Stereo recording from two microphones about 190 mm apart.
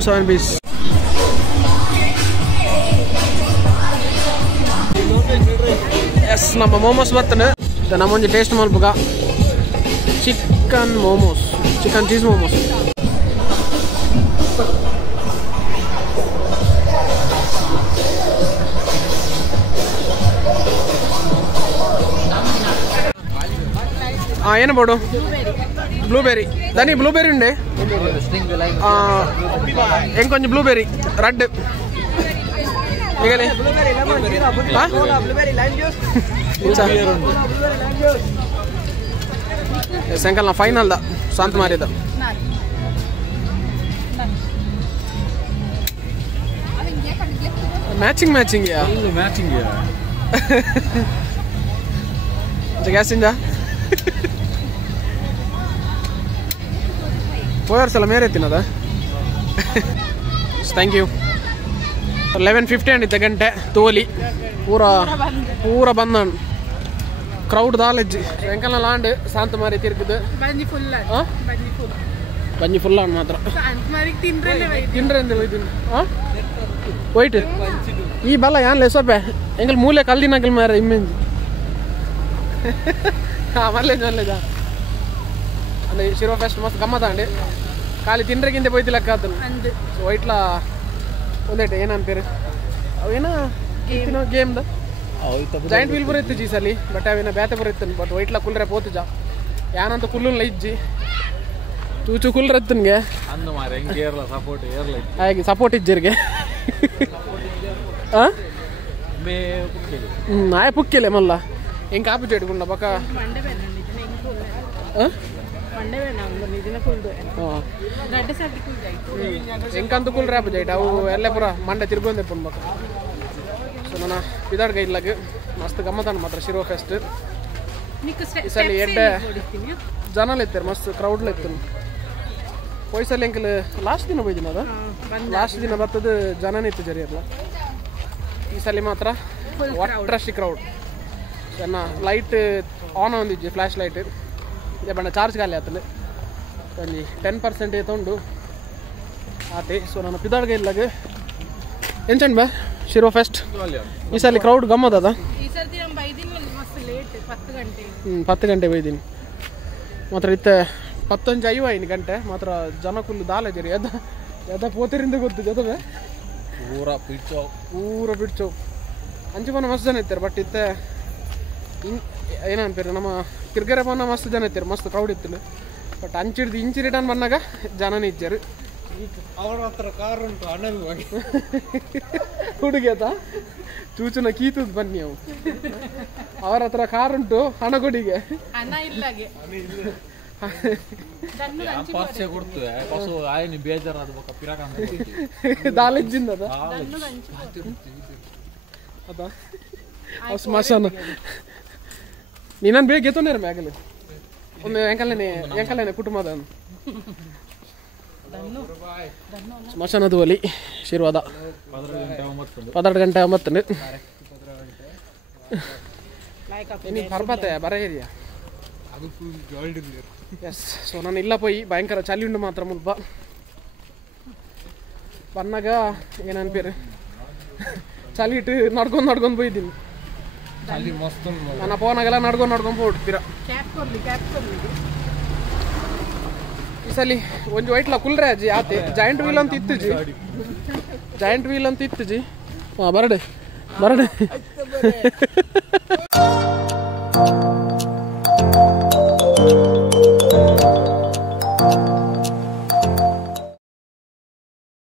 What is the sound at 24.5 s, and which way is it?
Speech, centre (ahead or behind).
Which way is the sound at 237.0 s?
10° right (ahead or behind).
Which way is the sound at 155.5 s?
45° right (ahead or behind).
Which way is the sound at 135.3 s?
5° right (ahead or behind).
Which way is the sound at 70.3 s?
70° left (ahead or behind).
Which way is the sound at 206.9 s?
20° right (ahead or behind).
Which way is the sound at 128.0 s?
55° left (ahead or behind).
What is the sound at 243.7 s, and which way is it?
Speech, 10° right (ahead or behind).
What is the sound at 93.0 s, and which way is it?
Vehicle, 10° right (ahead or behind).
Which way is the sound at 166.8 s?
50° right (ahead or behind).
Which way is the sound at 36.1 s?
10° right (ahead or behind).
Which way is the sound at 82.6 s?
10° right (ahead or behind).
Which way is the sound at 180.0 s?
40° right (ahead or behind).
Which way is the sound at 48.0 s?
5° left (ahead or behind).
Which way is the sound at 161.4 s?
10° right (ahead or behind).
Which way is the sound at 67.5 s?
25° right (ahead or behind).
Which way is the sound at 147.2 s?
15° right (ahead or behind).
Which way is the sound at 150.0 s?
Centre (ahead or behind).